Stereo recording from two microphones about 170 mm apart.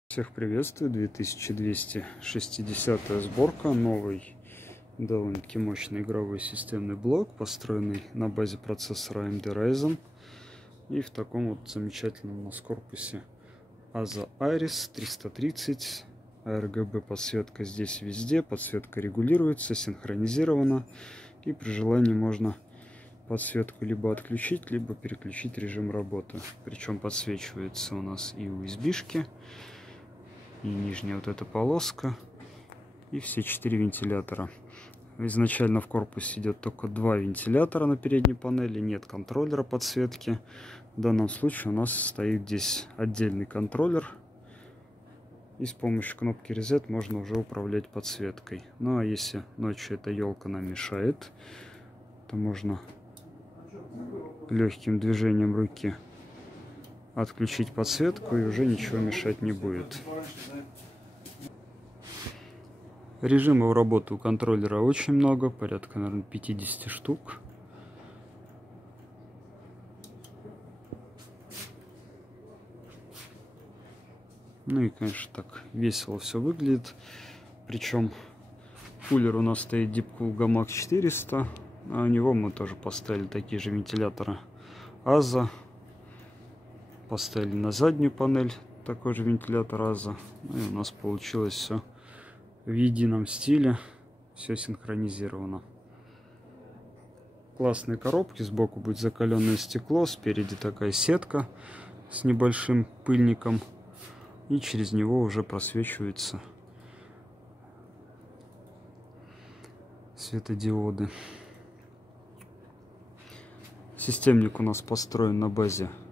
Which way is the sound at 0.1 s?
10° left (ahead or behind).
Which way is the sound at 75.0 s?
5° left (ahead or behind).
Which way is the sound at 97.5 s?
5° right (ahead or behind).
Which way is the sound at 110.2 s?
Centre (ahead or behind).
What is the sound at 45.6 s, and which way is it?
Speech, 5° left (ahead or behind).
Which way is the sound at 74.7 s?
10° right (ahead or behind).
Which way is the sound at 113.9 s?
10° left (ahead or behind).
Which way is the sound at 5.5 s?
Centre (ahead or behind).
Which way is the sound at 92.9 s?
5° right (ahead or behind).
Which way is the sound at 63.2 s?
10° right (ahead or behind).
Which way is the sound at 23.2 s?
10° left (ahead or behind).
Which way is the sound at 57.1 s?
Centre (ahead or behind).